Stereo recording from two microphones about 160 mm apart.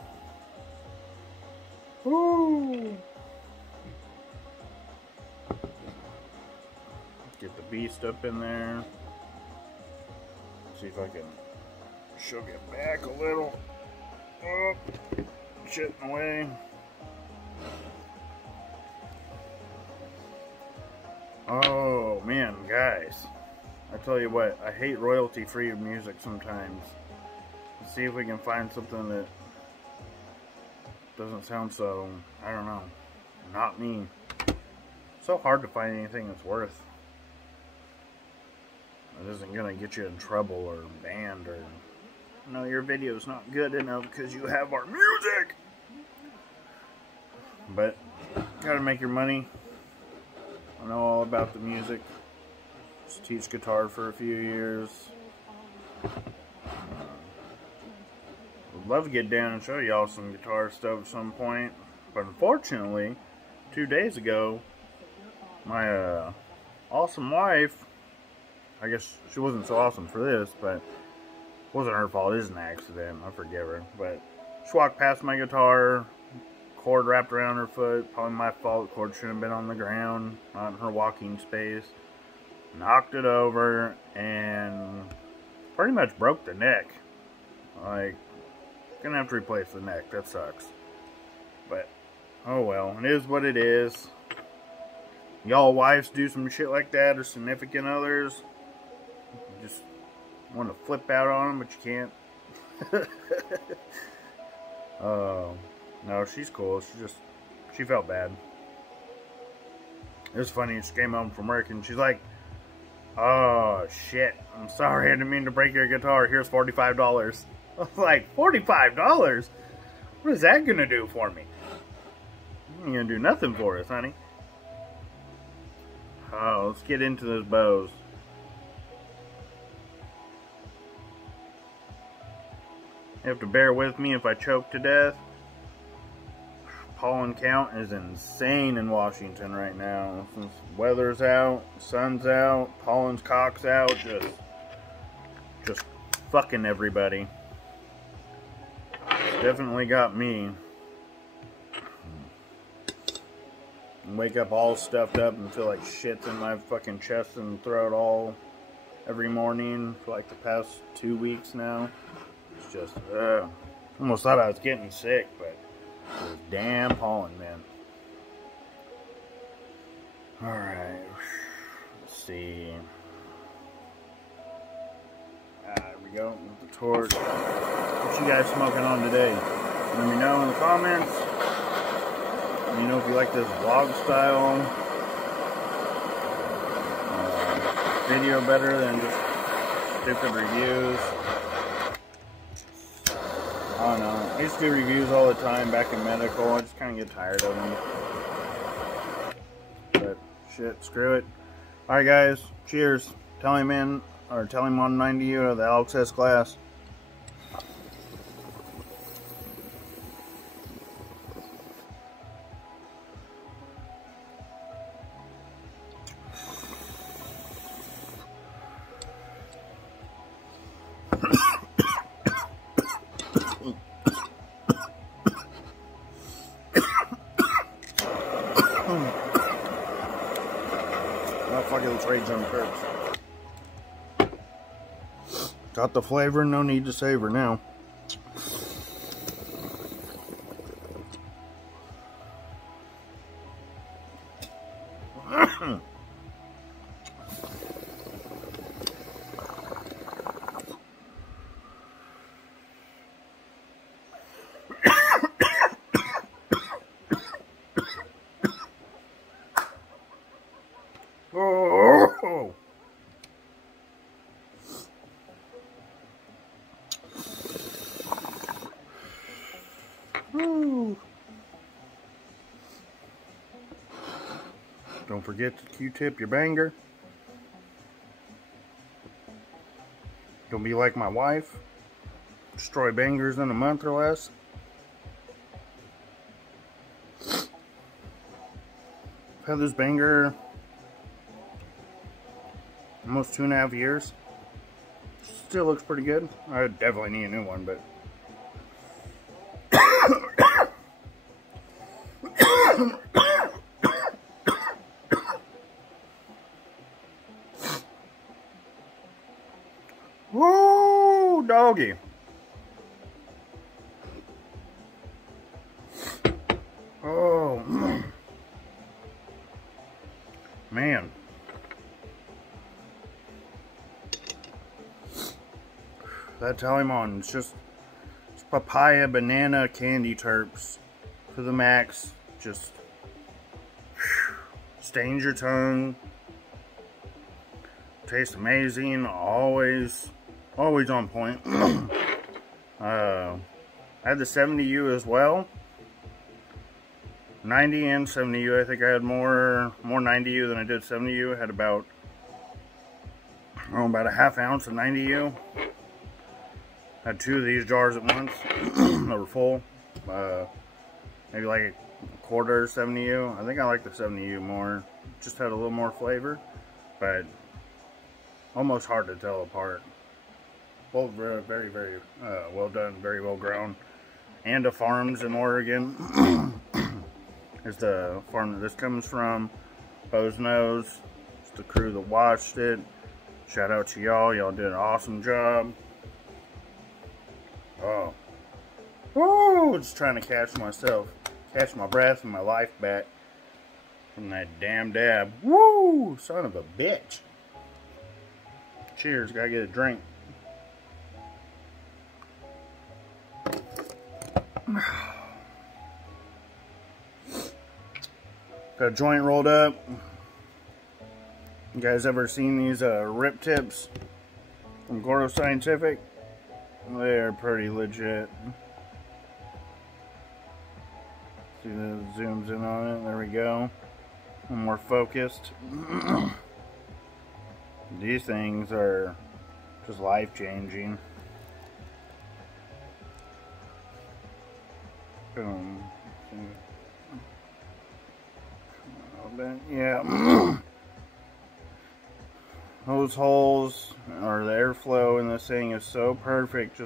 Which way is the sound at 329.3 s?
20° right (ahead or behind).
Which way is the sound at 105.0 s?
10° right (ahead or behind).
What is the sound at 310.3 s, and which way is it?
Cat, centre (ahead or behind).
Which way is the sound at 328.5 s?
15° right (ahead or behind).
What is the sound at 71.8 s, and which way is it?
Speech, 10° right (ahead or behind).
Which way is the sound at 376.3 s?
10° right (ahead or behind).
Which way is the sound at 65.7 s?
5° right (ahead or behind).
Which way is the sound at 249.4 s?
15° left (ahead or behind).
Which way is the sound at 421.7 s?
Centre (ahead or behind).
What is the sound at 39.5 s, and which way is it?
Speech, centre (ahead or behind).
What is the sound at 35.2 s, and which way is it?
Speech, 15° right (ahead or behind).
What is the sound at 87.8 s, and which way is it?
Speech, 5° right (ahead or behind).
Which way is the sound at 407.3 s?
5° right (ahead or behind).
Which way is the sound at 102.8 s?
15° right (ahead or behind).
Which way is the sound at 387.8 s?
15° right (ahead or behind).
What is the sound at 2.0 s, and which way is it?
Speech, 15° left (ahead or behind).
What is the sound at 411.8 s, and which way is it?
Speech, 15° right (ahead or behind).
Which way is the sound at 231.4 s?
15° left (ahead or behind).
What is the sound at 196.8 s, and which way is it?
Speech, 20° right (ahead or behind).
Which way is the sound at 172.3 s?
15° right (ahead or behind).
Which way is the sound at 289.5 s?
30° right (ahead or behind).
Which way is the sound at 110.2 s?
10° right (ahead or behind).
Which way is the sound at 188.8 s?
10° left (ahead or behind).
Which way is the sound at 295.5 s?
25° right (ahead or behind).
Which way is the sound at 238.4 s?
10° right (ahead or behind).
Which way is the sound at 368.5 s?
20° right (ahead or behind).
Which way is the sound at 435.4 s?
5° right (ahead or behind).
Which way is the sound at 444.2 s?
20° right (ahead or behind).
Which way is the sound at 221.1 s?
15° right (ahead or behind).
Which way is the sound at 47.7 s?
15° right (ahead or behind).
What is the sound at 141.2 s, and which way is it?
Speech, 15° right (ahead or behind).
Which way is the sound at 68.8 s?
10° right (ahead or behind).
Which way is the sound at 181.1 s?
5° left (ahead or behind).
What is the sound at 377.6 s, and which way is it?
Speech, 5° right (ahead or behind).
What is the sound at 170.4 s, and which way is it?
Music, 15° right (ahead or behind).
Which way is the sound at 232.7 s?
10° left (ahead or behind).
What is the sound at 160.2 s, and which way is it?
Speech, 30° right (ahead or behind).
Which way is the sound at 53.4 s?
20° right (ahead or behind).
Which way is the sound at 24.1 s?
10° right (ahead or behind).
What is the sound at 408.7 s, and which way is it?
A man's voice, 25° right (ahead or behind).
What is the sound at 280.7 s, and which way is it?
Speech, 20° right (ahead or behind).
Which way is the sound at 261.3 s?
15° right (ahead or behind).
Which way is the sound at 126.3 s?
10° right (ahead or behind).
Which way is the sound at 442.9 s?
30° right (ahead or behind).